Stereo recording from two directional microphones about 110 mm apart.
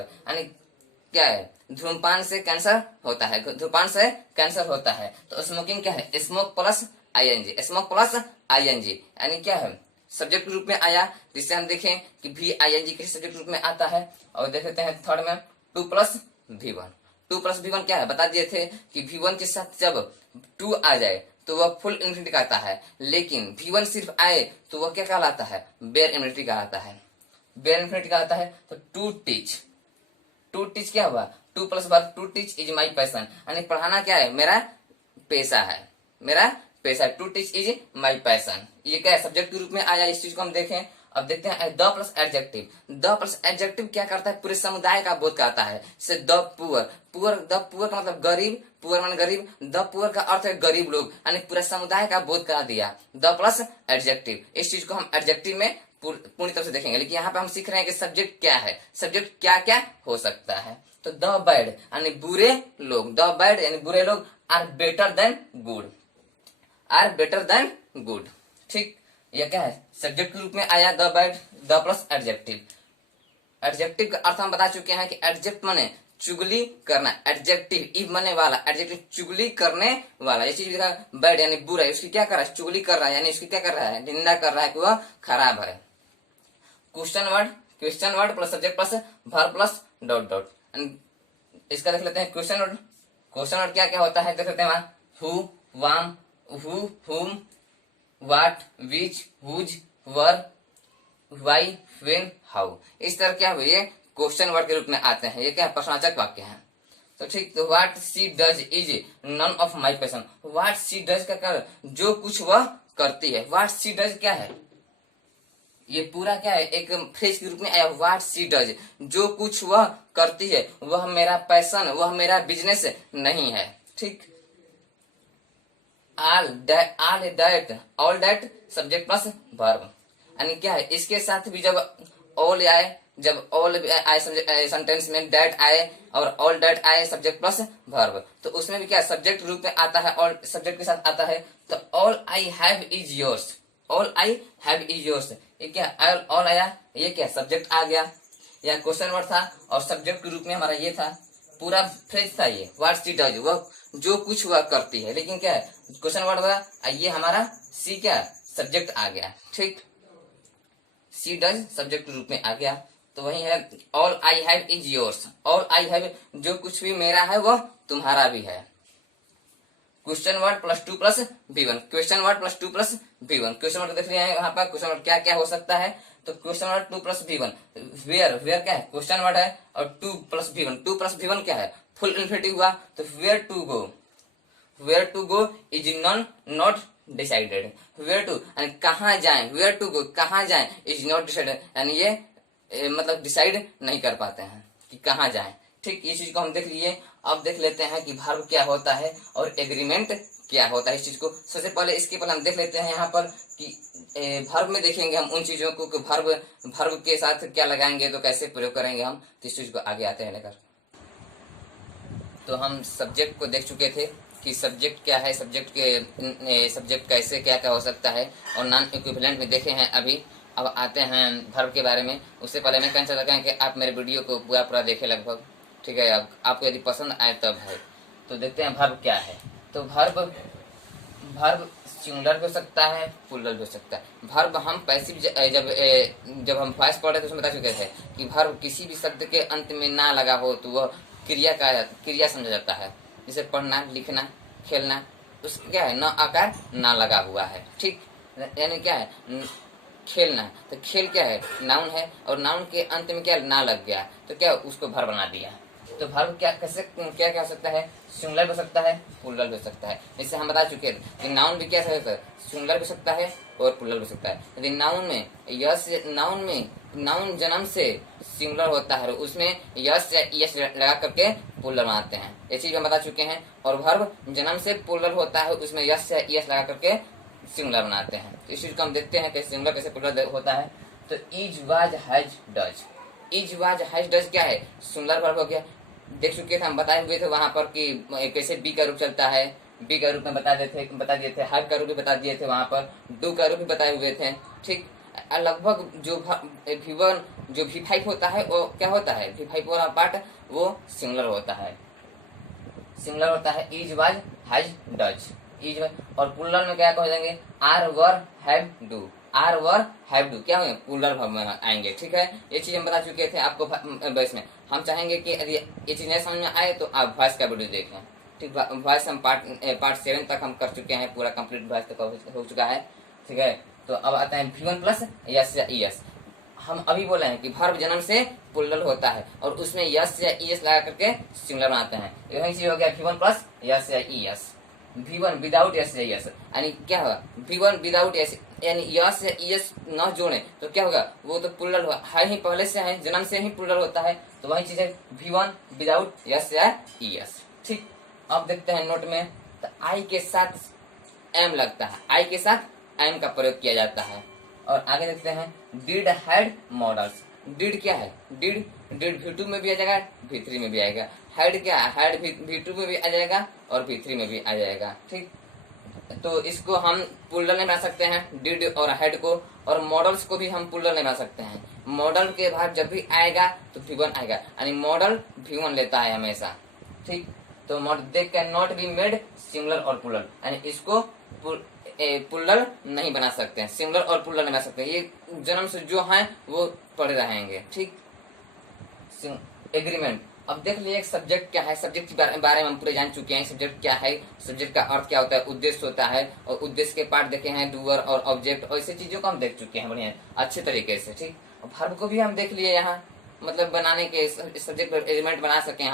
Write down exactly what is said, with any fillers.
यानी क्या है, धूमपान से कैंसर होता है, धूमपान से कैंसर होता है। तो स्मोकिंग क्या है, smoke plus ING, smoke plus ING यानी क्या है, सब्जेक्ट रूप में आया, जिससे हम देखें कि भी आईएनजी किस सब्जेक्ट रूप में आता है। और देख लेते हैं थर्ड में two plus we one, two plus we one क्या है, बता दिए थे कि वी वन के साथ जब टू आ जाए तो वह फुल इम्यूनिटी कहता है, लेकिन वी वन सिर्फ आए तो वह क्या कहलाता है, बेयर इम्यूनिटी कहलाता है, बेयर इम्यूनिटी कहलाता है। तो टू टीच, टू टीच क्या हुआ, two plus verb to teach is my passion, यानी पढ़ाना क्या है, मेरा पेशा है, मेरा पेशा, to teach is my passion. ये क्या है, सब्जेक्ट के रूप में आया, इस चीज को हम देखें। अब देखते हैं the plus adjective, the plus adjective क्या करता है, पूरे समुदाय का बोध करता है। जैसे the poor, poor the poor का मतलब गरीब, पुअर मान गरीब, द पुअर का अर्थ है गरीब लोग, यानी पूरे समुदाय का बोध करा दिया, द प्लस एडजेक्टिव। इस चीज को हम एडजेक्टिव में पूरी तरह से देखेंगे, लेकिन यहाँ पे हम सीख रहे हैं कि सब्जेक्ट क्या है, सब्जेक्ट क्या क्या हो सकता है। तो द बैड यानी बुरे लोग, द बैड यानी बुरे लोग, are better than good, are better than good, ठीक। यह क्या है, सब्जेक्ट के रूप में आया the bad, the plus adjective. Adjective का अर्थ हम बता चुके हैं कि एडजेक्ट माने चुगली करना, एडजेक्टिव इव माने वाला, एडजेक्टिव चुगली करने वाला। ये चीज लिखा बैड यानी बुरा है, उसकी क्या कर रहा है, चुगली कर रहा है, यानी उसकी क्या कर रहा है, निंदा कर रहा है कि वह खराब है। Question word, question word plus subject plus verb plus dot dot. इसका देख लेते हैं क्वेश्चन वर्ड, क्वेश्चन वर्ड क्या क्या होता है देख लेते हैं वहां, हु, वाम, हु, हुम, what, which, whose, were, why, when, how. इस तरह क्या हुए, ये क्वेश्चन वर्ड के रूप में आते हैं, ये क्या है, प्रश्नवाचक वाक्य है। तो ठीक, तो what she does is none of my passion, what she does का कर जो कुछ वह करती है, व्हाट शी डज क्या है, ये पूरा क्या है, एक फ्रेज के रूप में आया, व्हाट शी डज जो कुछ वह करती है, वह मेरा पैशन, वह मेरा बिजनेस नहीं है, ठीक। All that, all that, all that subject plus verb, यानी क्या है, इसके साथ भी जब ऑल आए, जब ऑल आए सेंटेंस में, दैट आए और ऑल दैट आए सब्जेक्ट प्लस वर्ब, तो उसमें भी क्या सब्जेक्ट रूप में आता है, ऑल सब्जेक्ट के साथ आता है। तो all I have is yours, all I have is yours, ये क्या ऑल आया, ये क्या सब्जेक्ट आ गया, या क्वेश्चन वर्ड था और सब्जेक्ट के रूप में हमारा ये था, पूरा फ्रेज था ये, व्हाट शी डज वह जो कुछ वह करती है, लेकिन क्या है क्वेश्चन वर्ड हुआ, ये हमारा सी क्या सब्जेक्ट आ गया, ठीक। सी डज सब्जेक्ट के रूप में आ गया। तो वही है all I have is yours, all I have जो कुछ भी मेरा है वह तुम्हारा भी है। Question word plus two plus B one, question word plus two plus B one, question word देख रहे हैं यहाँ पर, क्वेश्चन वर्ड क्या क्या हो सकता है। तो question word two plus B one, where, where क्या है क्वेश्चन वर्ड है, और two plus B one, two plus B one क्या है फुल इन्फिनिटिव हुआ। तो where to go, where to go is non not decided, where to यानी कहाँ जाए, वेयर टू गो कहाँ जाए, इज नॉट डिसाइडेड यानी ये ए, मतलब डिसाइड नहीं कर पाते हैं कि कहाँ जाए, ठीक। ये चीज को हम देख लिए। अब देख लेते हैं कि वर्ब क्या होता है और एग्रीमेंट क्या होता है। इस चीज को सबसे पहले इसके पहले हम देख लेते हैं यहाँ पर कि वर्ब में देखेंगे हम उन चीजों को कि वर्ब वर्ब के साथ क्या लगाएंगे तो कैसे प्रयोग करेंगे हम, तो इस चीज को आगे आते हैं लेकर। तो हम सब्जेक्ट को देख चुके थे कि सब्जेक्ट क्या है, सब्जेक्ट के सब्जेक्ट कैसे क्या क्या हो सकता है, और नॉन इक्विवेलेंट में देखे हैं अभी। अब आते हैं वर्ब के बारे में। उससे पहले मैं कहना चाहता हूँ कि आप मेरे वीडियो को पूरा पूरा देखें लगभग, ठीक है। आप, आपको यदि पसंद आए तब है। तो देखते हैं वर्ब क्या है। तो वर्ब वर्ब सिंगुलर भी हो सकता है, प्लूरल भी हो सकता है। वर्ब हम पैसिव जब जब हम वॉइस पढ़ रहे थे उसमें बता चुके थे कि वर्ब किसी भी शब्द के अंत में ना लगा हो तो वह क्रिया का क्रिया समझा जाता है। जैसे पढ़ना, लिखना, खेलना, उसका क्या है, न आकार ना लगा हुआ है, ठीक। यानी क्या है, खेलना, तो खेल क्या है, नाउन है, और नाउन के अंत में क्या ना लग गया तो क्या उसको वर्ब बना दिया। तो वर्ब क्या कैसे क्या क्या हो सकता है, सिंगुलर हो सकता है, प्लूरल हो सकता है। जैसे हम बता चुके हैं कि नाउन भी क्या है, सिंगुलर हो सकता है और प्लूरल हो सकता है। यदि नाउन में यस नाउन में नाउन जन्म से सिंगुलर होता है, उसमें यस या यस लगा करके प्लूरल बनाते हैं, ये चीज हम बता चुके हैं। और वर्ब जन्म से प्लूरल होता है, उसमें यस या यस लगा करके सिंगुलर बनाते हैं। इस चीज को हम देखते हैं कैसे सिंगुलर कैसे प्लूरल होता है। तो is, was, has, does. Is, was, has, does क्या है, सिंगुलर वर्ब हो गया। देख चुके थे, हम बताए हुए थे वहां पर कि कैसे बी का रूप चलता है। बी का रूप में बता देते बता दिए थे, हैव का रूप भी बता दिए थे, वहां पर डू का रूप भी बताए हुए थे, ठीक। लगभग जो वी वन जो वी फाइव होता है वो क्या होता है, वी फाइव वाला पार्ट वो सिंगुलर होता है, सिंगुलर होता है। Is, was, has, does, is. और प्लूरल में क्या कह जाएंगे, are, were, have, do. Are, were, have, do क्या होंगे, प्लूरल वर्ब में आएंगे, ठीक है। ये चीज हम बता चुके थे आपको वॉइस में। हम चाहेंगे कि यदि ये चीज नहीं समझ में आए तो आप वॉइस का वीडियो देखें, ठीक। वॉइस हम पार्ट पार्ट सेवन तक हम कर चुके हैं, पूरा कंप्लीट वॉइस तक हो चुका है, ठीक है। तो अब आता है वी वन प्लस यस या यस। हम अभी बोले हैं कि वर्ब जन्म से प्लूरल होता है और उसमें यस या यस लगा करके सिंगुलर बनाते हैं। यही चीज हो गया वी वन प्लस यस या yes. We one without yes या यस, यानी क्या होगा, वी वन विदाउट यस, यानी यस या यस न जोड़े तो क्या होगा, वो तो प्लूरल है ही, पहले से है, जन्म से ही प्लूरल होता है। तो वही चीज है वी वन विदाउट यस या यस, ठीक। अब देखते हैं नोट में, तो आई के साथ एम लगता है, आई के साथ एम का प्रयोग किया जाता है। और आगे देखते हैं डिड, हैड, मॉडल्स। डिड क्या है, डिड डिड वी टू में भी आ जाएगा, वी थ्री में भी आएगा। हैड क्या है, हैड वी टू में भी आ जाएगा और वी थ्री में भी आ जाएगा, ठीक। तो इसको हम प्लूरल में बना सकते हैं, डिड और हैड को। और मॉडल्स को भी हम प्लूरल में बना सकते हैं। मॉडल के बाद जब भी आएगा तो वी वन आएगा, यानी मॉडल वी वन लेता है हमेशा, ठीक। तो देख can not be made singular और प्लूरल, यानी इसको प्लूरल नहीं बना सकते हैं, सिंगुलर और प्लूरल नहीं बना सकते हैं। ये जन्म से जो है वो पड़े रहेंगे, ठीक। एग्रीमेंट। अब देख लीजिए सब्जेक्ट क्या है, सब्जेक्ट के बारे में हम पूरे जान चुके हैं। सब्जेक्ट क्या है, सब्जेक्ट का अर्थ क्या होता है, उद्देश्य होता है, और उद्देश्य के पार्ट देखे हैं, डूअर और ऑब्जेक्ट, और ऐसी चीजों को हम देख चुके हैं बढ़िया अच्छे तरीके से, ठीक। वर्ब को भी हम देख लिए यहाँ, मतलब बनाने के सब्जेक्ट एलिमेंट बना सके।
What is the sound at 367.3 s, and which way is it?
A man's voice, 45° right (ahead or behind).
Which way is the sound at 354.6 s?
30° right (ahead or behind).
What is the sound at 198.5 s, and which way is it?
A man's voice, 35° right (ahead or behind).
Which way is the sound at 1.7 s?
30° right (ahead or behind).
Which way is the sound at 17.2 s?
30° right (ahead or behind).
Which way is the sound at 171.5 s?
30° right (ahead or behind).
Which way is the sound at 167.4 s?
30° right (ahead or behind).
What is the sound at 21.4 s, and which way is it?
Speech, 25° right (ahead or behind).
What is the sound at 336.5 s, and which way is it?
Speech, 45° right (ahead or behind).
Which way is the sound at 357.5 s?
50° right (ahead or behind).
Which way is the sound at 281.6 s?
35° right (ahead or behind).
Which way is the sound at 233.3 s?
40° right (ahead or behind).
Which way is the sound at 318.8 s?
45° right (ahead or behind).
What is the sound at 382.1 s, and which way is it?
Speech, 45° right (ahead or behind).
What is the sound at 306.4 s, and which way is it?
Speech, 40° right (ahead or behind).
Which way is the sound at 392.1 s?
50° right (ahead or behind).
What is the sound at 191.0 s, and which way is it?
A man's voice, 30° right (ahead or behind).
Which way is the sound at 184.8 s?
25° right (ahead or behind).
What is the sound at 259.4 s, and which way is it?
A woman's voice, 40° right (ahead or behind).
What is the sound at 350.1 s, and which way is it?
Speech, 45° right (ahead or behind).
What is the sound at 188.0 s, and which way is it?
Speech, 25° right (ahead or behind).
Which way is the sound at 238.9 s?
45° right (ahead or behind).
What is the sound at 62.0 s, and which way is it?
A man's voice, 25° right (ahead or behind).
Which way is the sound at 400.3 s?
45° right (ahead or behind).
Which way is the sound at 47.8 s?
30° right (ahead or behind).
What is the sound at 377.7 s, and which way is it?
A man's voice, 30° right (ahead or behind).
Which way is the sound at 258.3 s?
30° right (ahead or behind).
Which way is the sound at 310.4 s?
40° right (ahead or behind).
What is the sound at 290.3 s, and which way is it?
A man's voice, 25° right (ahead or behind).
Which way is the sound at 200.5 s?
35° right (ahead or behind).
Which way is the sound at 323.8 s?
35° right (ahead or behind).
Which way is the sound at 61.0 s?
15° right (ahead or behind).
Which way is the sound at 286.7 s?
45° right (ahead or behind).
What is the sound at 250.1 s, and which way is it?
A woman's voice, 45° right (ahead or behind).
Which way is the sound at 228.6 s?
20° right (ahead or behind).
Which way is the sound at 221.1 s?
25° right (ahead or behind).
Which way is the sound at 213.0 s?
35° right (ahead or behind).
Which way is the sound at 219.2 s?
35° right (ahead or behind).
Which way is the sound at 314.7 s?
45° right (ahead or behind).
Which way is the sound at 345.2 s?
30° right (ahead or behind).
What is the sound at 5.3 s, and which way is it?
Speech, 10° right (ahead or behind).